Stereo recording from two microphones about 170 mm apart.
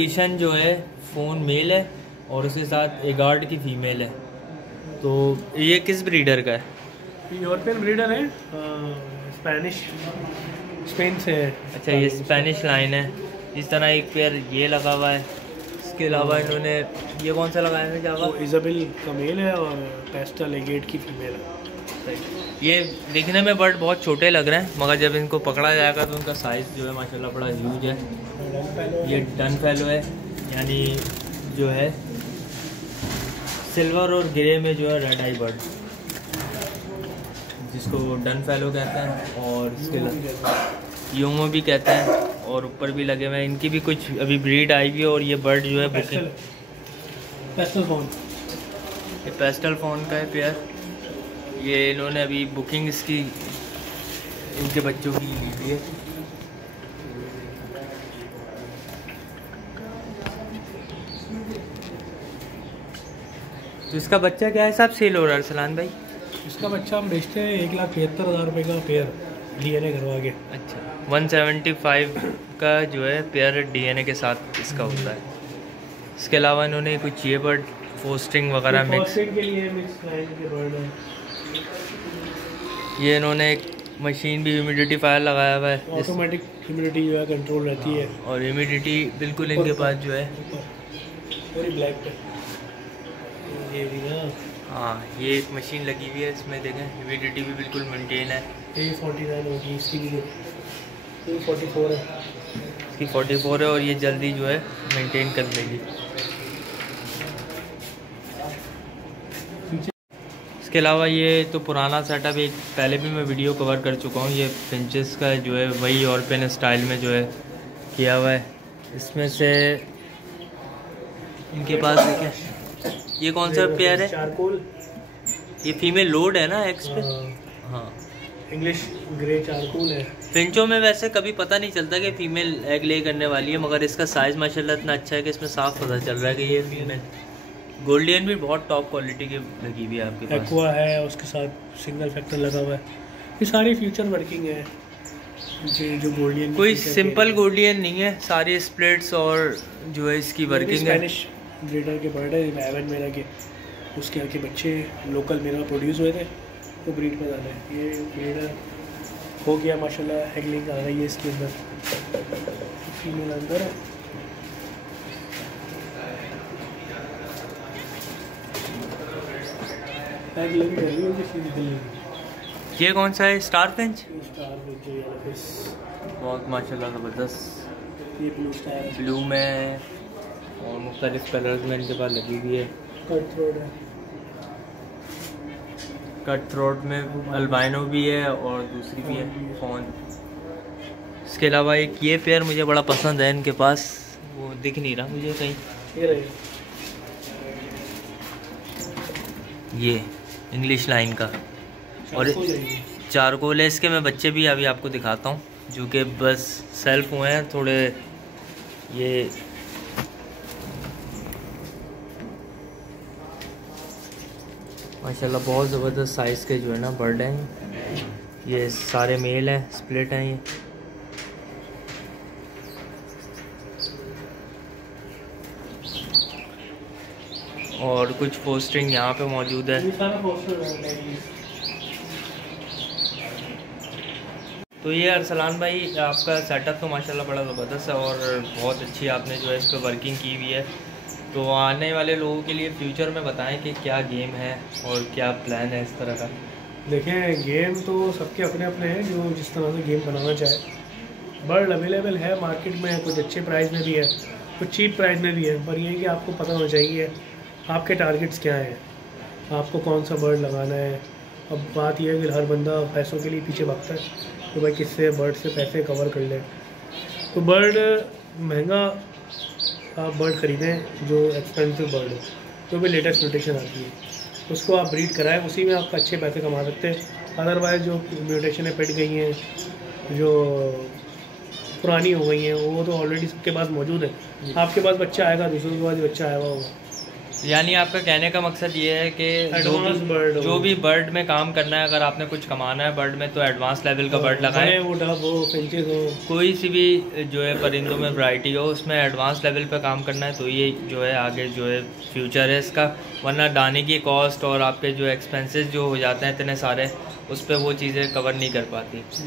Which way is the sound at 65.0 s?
5° right (ahead or behind).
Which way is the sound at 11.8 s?
10° right (ahead or behind).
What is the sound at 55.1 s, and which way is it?
Speech, 5° left (ahead or behind).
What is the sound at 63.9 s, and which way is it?
Speech, 15° left (ahead or behind).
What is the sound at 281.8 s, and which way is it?
Speech, 15° left (ahead or behind).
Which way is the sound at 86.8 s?
55° left (ahead or behind).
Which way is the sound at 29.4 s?
35° left (ahead or behind).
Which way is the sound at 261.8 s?
20° left (ahead or behind).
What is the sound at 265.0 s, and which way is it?
Speech, 20° left (ahead or behind).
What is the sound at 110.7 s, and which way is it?
A man's voice, centre (ahead or behind).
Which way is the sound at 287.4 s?
5° right (ahead or behind).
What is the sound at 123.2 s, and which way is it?
Speech, centre (ahead or behind).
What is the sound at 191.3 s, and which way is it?
Speech, centre (ahead or behind).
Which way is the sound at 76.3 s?
20° left (ahead or behind).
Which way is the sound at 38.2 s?
30° left (ahead or behind).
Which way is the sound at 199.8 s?
20° left (ahead or behind).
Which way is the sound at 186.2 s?
Centre (ahead or behind).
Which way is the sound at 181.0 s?
35° right (ahead or behind).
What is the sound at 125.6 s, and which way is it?
Speech, 5° right (ahead or behind).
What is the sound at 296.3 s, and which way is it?
A man's voice, centre (ahead or behind).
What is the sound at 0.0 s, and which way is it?
A man's voice, 30° left (ahead or behind).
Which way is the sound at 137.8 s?
5° right (ahead or behind).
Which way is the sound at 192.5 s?
25° left (ahead or behind).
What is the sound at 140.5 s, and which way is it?
Speech, 45° left (ahead or behind).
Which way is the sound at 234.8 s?
5° right (ahead or behind).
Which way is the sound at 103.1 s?
Centre (ahead or behind).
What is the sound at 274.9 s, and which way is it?
Speech, 20° left (ahead or behind).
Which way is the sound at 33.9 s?
45° left (ahead or behind).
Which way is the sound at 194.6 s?
35° left (ahead or behind).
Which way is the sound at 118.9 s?
15° right (ahead or behind).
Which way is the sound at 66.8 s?
35° left (ahead or behind).